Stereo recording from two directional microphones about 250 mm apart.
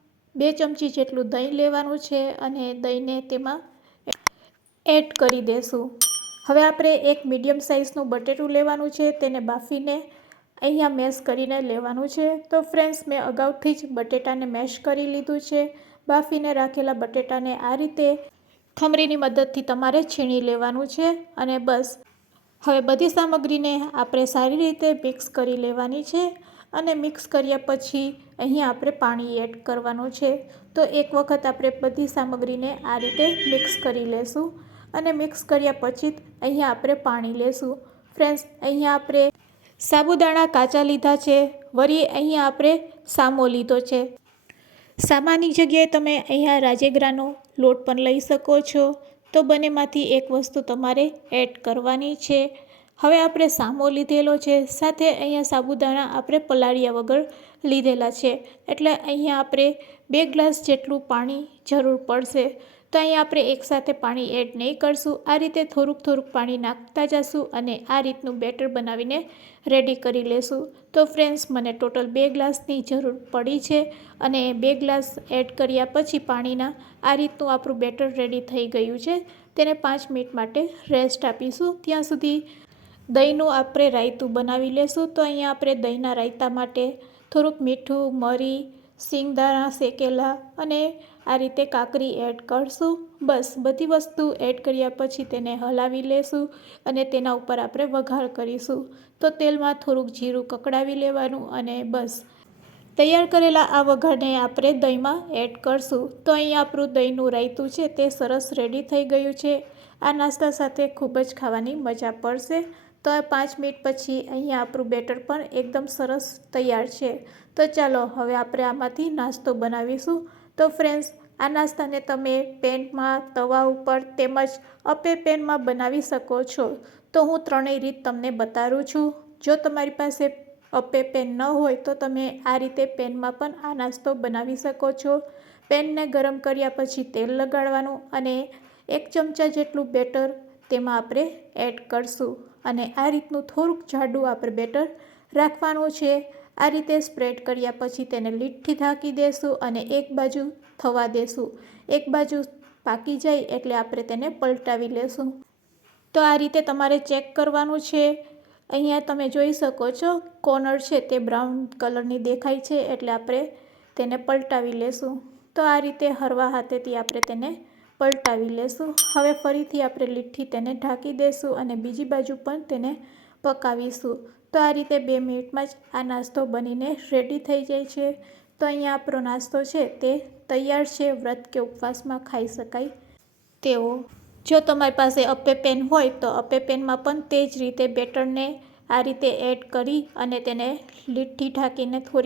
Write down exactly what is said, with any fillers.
બે ચમચી જેટલું દહીં લેવાનું છે અને દહીંને તેમાં એડ કરી દેશું। હવે આપણે એક મીડિયમ સાઇઝનું બટેટું લેવાનું છે, તેને બાફીને અહીંયા મેશ કરીને લેવાનું છે। તો ફ્રેન્ડ્સ, મેં અગાઉથી જ બટેટાને મેશ કરી લીધું છે। બાફીને રાખેલા બટેટાને આ રીતે ખમરીની મદદથી તમારે છીણી લેવાનું છે અને બસ હવે બધી સામગ્રીને આપણે સારી રીતે મિક્સ કરી લેવાની છે અને મિક્સ કર્યા પછી અહીંયા આપણે પાણી એડ કરવાનું છે। તો એક વખત આપણે બધી સામગ્રીને આ રીતે મિક્સ કરી લેશું અને મિક્સ કર્યા પછી અહીંયા આપણે પાણી લેશું। ફ્રેન્ડ્સ, અહીંયા આપણે સાબુદાણા કાચા લીધા છે, વળી અહીંયા આપણે સામો લીધો છે। સામાની જગ્યાએ તમે અહીંયા રાજેગરાનો લોટ પણ લઈ શકો છો। તો બંનેમાંથી એક વસ્તુ તમારે એડ કરવાની છે। હવે આપણે સામો લીધેલો છે, સાથે અહીંયા સાબુદાણા આપણે પલાળ્યા વગર લીધેલા છે, એટલે અહીંયા આપણે બે ગ્લાસ જેટલું પાણી જરૂર પડશે। તો અહીંયા આપણે એકસાથે પાણી એડ નહીં કરશું, આ રીતે થોડુંક થોડુંક પાણી નાખતા જશું અને આ રીતનું બેટર બનાવીને રેડી કરી લેશું। તો ફ્રેન્ડ્સ, મને ટોટલ બે ગ્લાસની જરૂર પડી છે અને બે ગ્લાસ એડ કર્યા પછી પાણીના આ રીતનું આપણું બેટર રેડી થઈ ગયું છે। તેને પાંચ મિનિટ માટે રેસ્ટ આપીશું, ત્યાં સુધી દહીંનું આપણે રાયતું બનાવી લેશું। તો અહીંયા આપણે દહીંના રાયતા માટે થોડુંક મીઠું, મરી, સિંગદાણા શેકેલા અને આ રીતે કાકરી એડ કરશું। બસ બધી વસ્તુ એડ કર્યા પછી તેને હલાવી લેશું અને તેના ઉપર આપણે વઘાર કરીશું। તો તેલમાં થોડુંક જીરું કકડાવી લેવાનું અને બસ તૈયાર કરેલા આ વઘારને આપણે દહીંમાં એડ કરશું। તો અહીંયા આપણું દહીંનું રાયતું છે તે સરસ રેડી થઈ ગયું છે। આ નાસ્તા સાથે ખૂબ જ ખાવાની મજા પડશે। તો આ પાંચ મિનિટ પછી અહીંયા આપણું બેટર પણ એકદમ સરસ તૈયાર છે। તો ચાલો હવે આપણે આમાંથી નાસ્તો બનાવીશું। તો ફ્રેન્ડ્સ, આ નાસ્તાને તમે પેનમાં, તવા ઉપર તેમજ અપે પેનમાં બનાવી શકો છો। તો હું ત્રણેય રીત તમને બતાવું છું। જો તમારી પાસે અપે પેન ન હોય તો તમે આ રીતે પેનમાં પણ આ નાસ્તો બનાવી શકો છો। પેનને ગરમ કર્યા પછી તેલ લગાડવાનું અને એક ચમચા જેટલું બેટર તેમાં આપણે એડ કરશું અને આ રીતનું થોડુંક જાડું આપણે બેટર રાખવાનું છે। આ રીતે સ્પ્રેડ કર્યા પછી તેને લીડથી ઢાંકી દેશું અને એક બાજુ થવા દેશું। એક બાજુ પાકી જાય એટલે આપણે તેને પલટાવી લેશું। તો આ રીતે તમારે ચેક કરવાનું છે। અહીંયા તમે જોઈ શકો છો કોર્નર છે તે બ્રાઉન કલરની દેખાય છે, એટલે આપણે તેને પલટાવી લેશું। તો આ રીતે હળવા હાથેથી આપણે તેને પલટાવી લેશું। હવે ફરીથી આપણે લીડથી તેને ઢાંકી દેશું અને બીજી બાજુ પણ તેને પકાવીશું। તો આ રીતે બે મિનિટમાં જ આ નાસ્તો બનીને રેડી થઈ જાય છે। તો અહીંયા આપણો નાસ્તો છે તે તૈયાર છે, વ્રત કે ઉપવાસમાં ખાઈ શકાય તેવો। જો તમારી પાસે અપે પેન હોય તો અપે પેનમાં પણ તે જ રીતે બેટરને આ રીતે એડ કરી અને તેને લીડથી ઢાંકીને થોડી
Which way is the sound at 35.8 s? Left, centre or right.
Right.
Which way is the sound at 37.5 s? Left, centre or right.
Centre.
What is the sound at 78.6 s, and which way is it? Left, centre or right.
A woman's voice, centre.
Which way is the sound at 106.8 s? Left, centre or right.
Right.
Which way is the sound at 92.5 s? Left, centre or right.
Right.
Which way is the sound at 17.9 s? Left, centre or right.
Right.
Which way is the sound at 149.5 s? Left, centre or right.
Centre.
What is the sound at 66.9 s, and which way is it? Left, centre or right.
A woman's voice, right.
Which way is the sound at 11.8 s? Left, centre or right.
Centre.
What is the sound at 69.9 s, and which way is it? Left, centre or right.
A woman's voice, right.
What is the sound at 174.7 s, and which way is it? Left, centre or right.
A woman's voice, right.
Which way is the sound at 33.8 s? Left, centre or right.
Right.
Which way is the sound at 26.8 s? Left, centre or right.
Centre.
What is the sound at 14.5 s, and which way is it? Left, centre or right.
A woman's voice, centre.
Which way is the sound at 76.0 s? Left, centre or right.
Right.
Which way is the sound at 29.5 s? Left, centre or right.
Centre.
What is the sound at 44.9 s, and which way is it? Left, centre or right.
A woman's voice, right.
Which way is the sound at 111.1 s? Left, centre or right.
Centre.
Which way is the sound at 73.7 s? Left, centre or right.
Centre.